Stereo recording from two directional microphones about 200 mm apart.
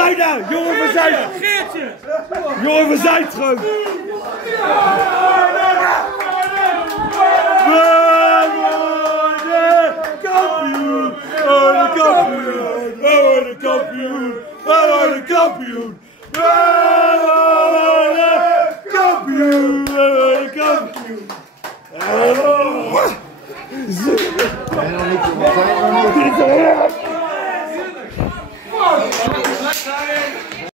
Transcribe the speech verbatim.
Zijde, jongen van Zijde. Geertje. Jongen van Zijde gewoon. Kampioen. Oh, de kampioen. Oh, de kampioen. Oh, de kampioen. Oh, de kampioen. Oh, de kampioen. En dan niet, we zijn nog niet.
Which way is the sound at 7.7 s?
30° left (ahead or behind).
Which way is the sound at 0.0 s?
35° left (ahead or behind).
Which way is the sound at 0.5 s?
25° left (ahead or behind).